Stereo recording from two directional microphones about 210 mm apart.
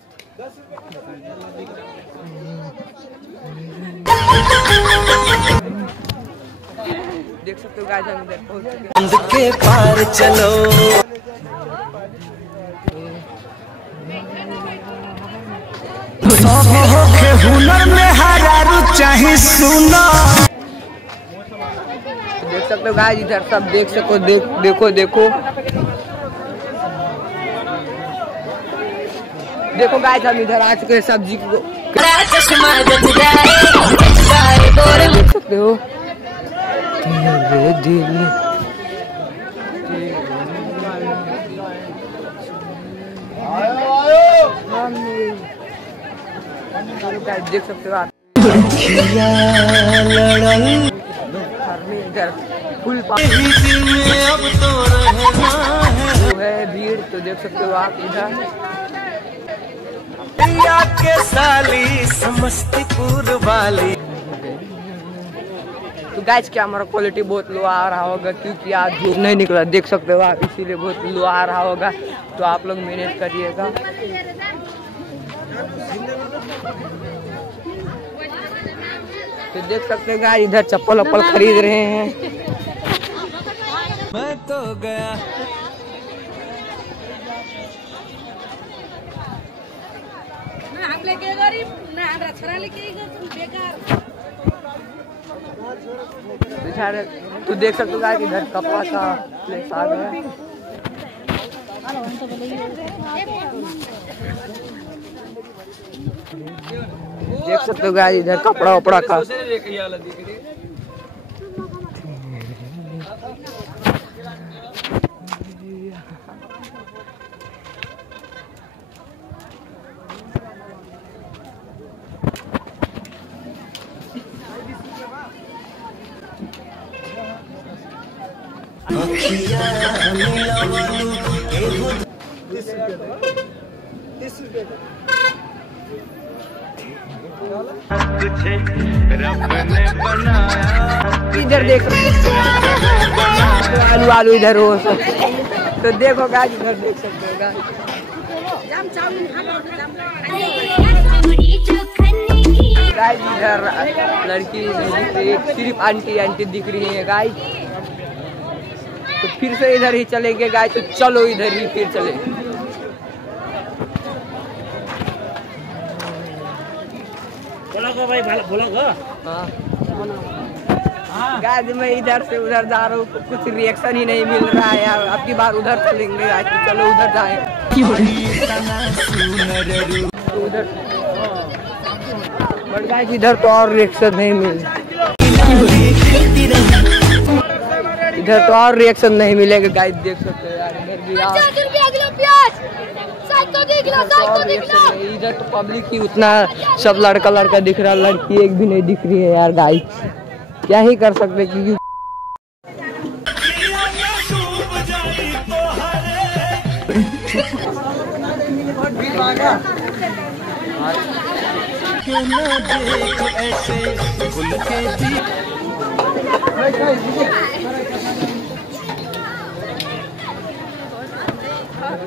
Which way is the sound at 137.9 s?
Centre (ahead or behind).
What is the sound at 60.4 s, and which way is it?
Music, centre (ahead or behind).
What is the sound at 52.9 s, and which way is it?
Speech, 15° left (ahead or behind).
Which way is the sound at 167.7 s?
45° right (ahead or behind).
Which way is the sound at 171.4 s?
20° right (ahead or behind).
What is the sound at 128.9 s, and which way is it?
Music, centre (ahead or behind).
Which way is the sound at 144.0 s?
Centre (ahead or behind).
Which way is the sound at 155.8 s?
5° right (ahead or behind).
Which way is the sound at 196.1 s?
Centre (ahead or behind).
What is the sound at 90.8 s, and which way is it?
Speech, 55° right (ahead or behind).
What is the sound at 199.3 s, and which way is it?
A child's voice, 20° left (ahead or behind).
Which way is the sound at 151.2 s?
Centre (ahead or behind).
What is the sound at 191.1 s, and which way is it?
Speech, 45° right (ahead or behind).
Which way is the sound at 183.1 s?
15° left (ahead or behind).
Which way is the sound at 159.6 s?
Centre (ahead or behind).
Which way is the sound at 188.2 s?
10° left (ahead or behind).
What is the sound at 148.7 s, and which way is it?
Speech, 55° right (ahead or behind).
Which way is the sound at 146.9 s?
30° right (ahead or behind).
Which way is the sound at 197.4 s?
30° left (ahead or behind).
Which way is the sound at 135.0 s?
55° left (ahead or behind).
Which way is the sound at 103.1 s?
45° left (ahead or behind).